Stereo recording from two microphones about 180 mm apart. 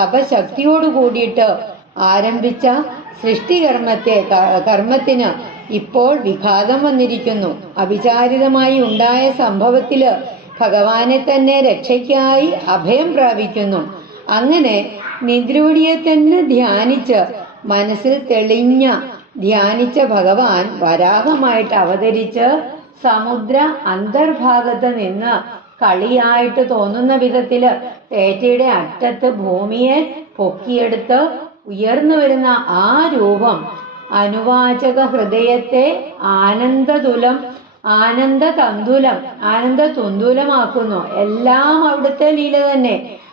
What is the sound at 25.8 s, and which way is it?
A woman's voice, 55° right (ahead or behind).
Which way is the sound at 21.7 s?
55° right (ahead or behind).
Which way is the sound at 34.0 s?
55° right (ahead or behind).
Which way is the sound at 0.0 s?
55° right (ahead or behind).